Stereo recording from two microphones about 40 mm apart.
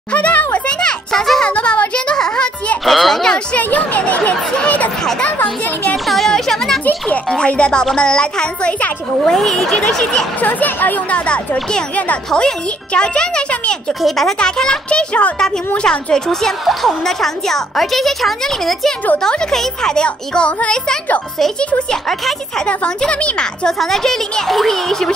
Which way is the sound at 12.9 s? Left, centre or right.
Left.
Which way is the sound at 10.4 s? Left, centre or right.
Left.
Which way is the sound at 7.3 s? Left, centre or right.
Left.